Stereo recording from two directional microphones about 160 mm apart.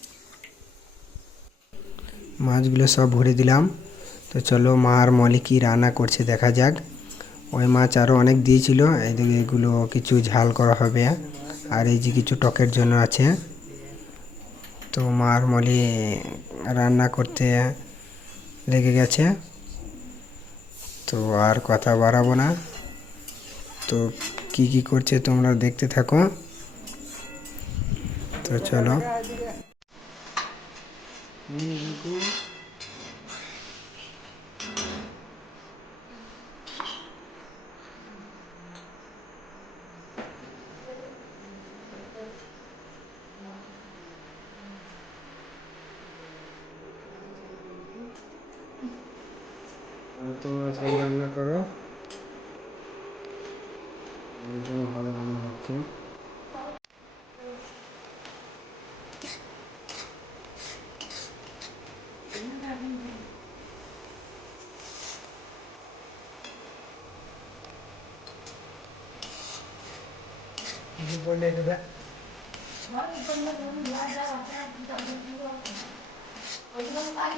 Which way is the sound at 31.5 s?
Centre (ahead or behind).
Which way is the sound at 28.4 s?
15° left (ahead or behind).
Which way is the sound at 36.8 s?
5° left (ahead or behind).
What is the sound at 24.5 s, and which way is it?
Speech, 15° left (ahead or behind).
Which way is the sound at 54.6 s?
Centre (ahead or behind).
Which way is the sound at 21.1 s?
15° left (ahead or behind).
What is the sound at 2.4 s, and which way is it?
Speech, 25° left (ahead or behind).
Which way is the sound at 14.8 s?
5° left (ahead or behind).